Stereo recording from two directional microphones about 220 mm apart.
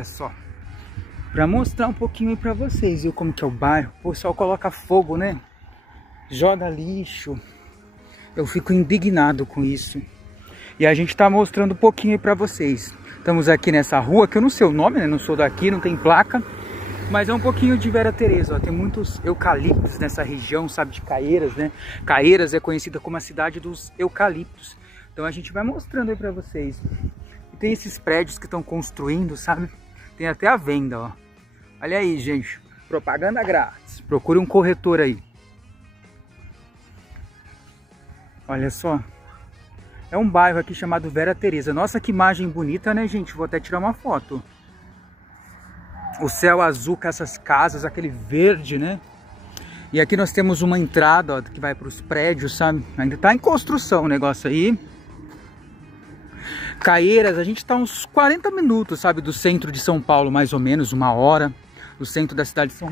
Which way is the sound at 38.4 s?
10° left (ahead or behind).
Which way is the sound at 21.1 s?
15° right (ahead or behind).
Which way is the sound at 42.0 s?
10° left (ahead or behind).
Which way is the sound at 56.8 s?
20° left (ahead or behind).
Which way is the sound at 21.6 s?
Centre (ahead or behind).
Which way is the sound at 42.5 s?
Centre (ahead or behind).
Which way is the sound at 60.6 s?
20° left (ahead or behind).